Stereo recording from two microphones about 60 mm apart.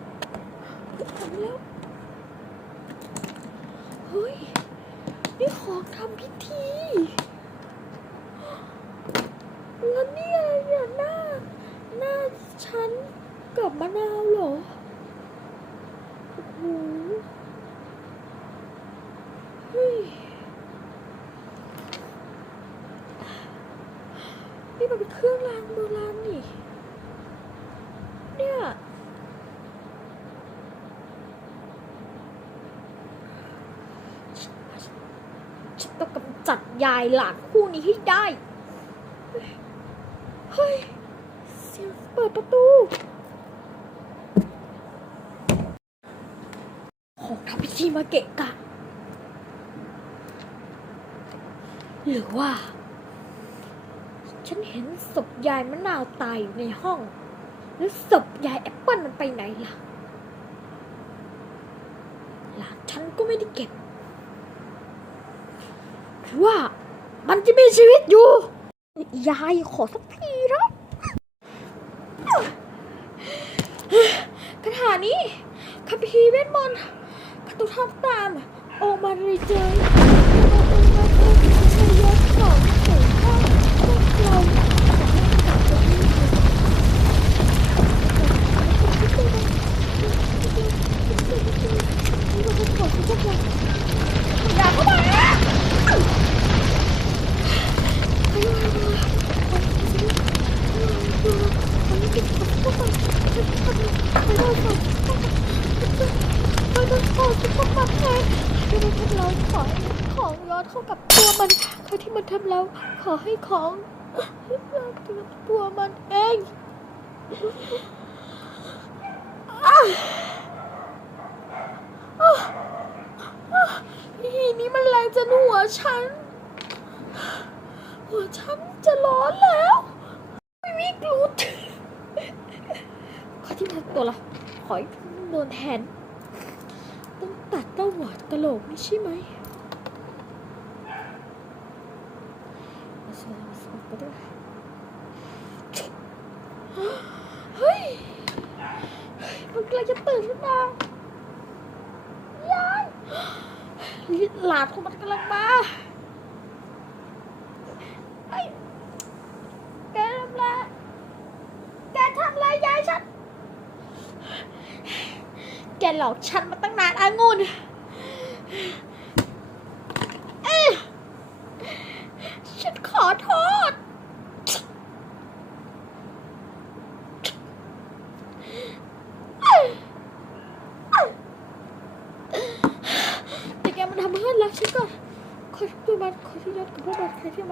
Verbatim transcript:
ทำแล้วเฮ้ยนี่ของทำพิธีแล้วนี่อะไรเนี่ยหน้าหน้าฉันกับมะนาวเหรอโอ้โหเฮ้ยนี่มันเป็นเครื่องรางโบราณนี่เนี่ยฉันต้องกำจัดยายหลานคู่นี้ให้ได้เฮ้ยเสียงเปิดประตูของทำพิธีมาเกะกะหรือว่าฉันเห็นศพยายมะนาวตายอยู่ในห้องแล้วศพยายแอปเปิ้ลมันไปไหนล่ะหลานฉันก็ไม่ได้เก็บหรือว่ามันจะมีชีวิตอยู่ยายขอสักทีนะคาถานี้คัมภีร์เวทมนต์ข้าต้องทำตามออกมาเลยเจอใช้ยศของเสือข้าพวกเราจะไม่กลับไปที่เดิมเราขอสักทีอย่าเข้ามาของย้อนเข้ากับตัวมันใครที่มันทำแล้วขอให้ของตัวมันเองนี่นี่มันแรงจนหัวฉันหัวฉันจะร้อนแล้วไม่มีกรูดข้อที่มันตัวละขอโดนแทนต้องตัดเต้าหัวกะโหลกไม่ใช่ไหมเฮ้ยมันกำลังจะตื่นขึ้นมายายหลานของมันกำลังมาแกทำอะไรแกทำอะไรยายฉันแกหลอกฉันมาตั้งนานองุ่นฉันขอโทษแต่แกมันทำเพื่อนรักฉันก่อนคนที่มันคนที่ยอดกับพวกมันใครที่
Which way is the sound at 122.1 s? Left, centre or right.
Left.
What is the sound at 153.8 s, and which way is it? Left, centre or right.
Speech, centre.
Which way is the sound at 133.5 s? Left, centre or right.
Centre.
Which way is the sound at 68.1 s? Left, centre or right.
Centre.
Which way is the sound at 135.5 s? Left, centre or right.
Centre.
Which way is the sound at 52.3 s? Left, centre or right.
Centre.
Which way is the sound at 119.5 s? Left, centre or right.
Left.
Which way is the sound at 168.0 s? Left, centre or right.
Centre.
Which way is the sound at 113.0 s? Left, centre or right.
Centre.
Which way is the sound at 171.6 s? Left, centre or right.
Centre.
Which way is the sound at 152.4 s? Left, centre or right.
Centre.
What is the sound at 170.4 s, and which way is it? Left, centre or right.
Owl, centre.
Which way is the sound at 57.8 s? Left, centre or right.
Centre.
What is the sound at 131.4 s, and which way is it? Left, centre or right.
Speech, centre.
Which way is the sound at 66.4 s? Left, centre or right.
Centre.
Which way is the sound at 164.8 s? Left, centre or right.
Centre.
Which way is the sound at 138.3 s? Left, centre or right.
Centre.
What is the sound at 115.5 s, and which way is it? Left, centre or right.
Speech, left.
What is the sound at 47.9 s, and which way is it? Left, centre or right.
A woman's voice, right.